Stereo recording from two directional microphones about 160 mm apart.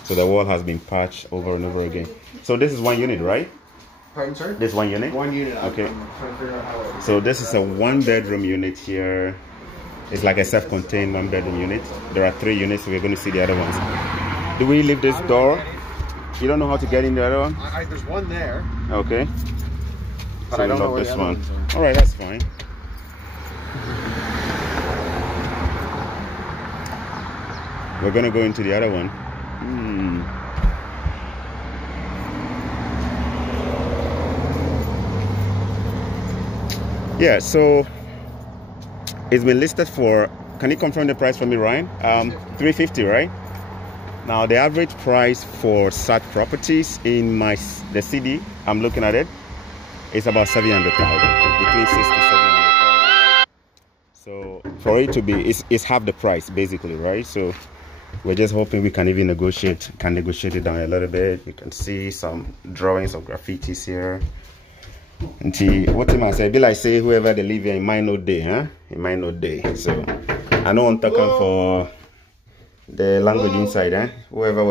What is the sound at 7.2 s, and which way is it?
Speech, 90° left.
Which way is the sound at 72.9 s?
25° left (ahead or behind).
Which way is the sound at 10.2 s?
70° left (ahead or behind).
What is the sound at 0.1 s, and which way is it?
Speech, 50° left (ahead or behind).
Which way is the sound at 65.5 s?
45° left (ahead or behind).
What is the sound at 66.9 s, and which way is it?
Speech, 45° left (ahead or behind).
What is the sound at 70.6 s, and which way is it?
Speech, 45° left (ahead or behind).